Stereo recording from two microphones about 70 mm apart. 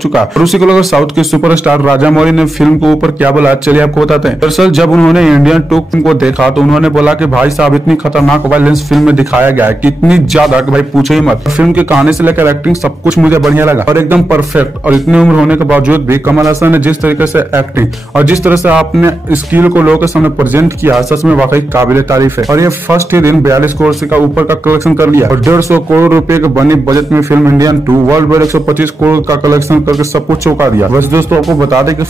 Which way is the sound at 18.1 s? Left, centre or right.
Centre.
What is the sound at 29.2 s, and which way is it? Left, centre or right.
Speech, right.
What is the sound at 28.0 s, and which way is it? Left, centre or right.
Speech, right.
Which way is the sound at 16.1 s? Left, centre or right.
Right.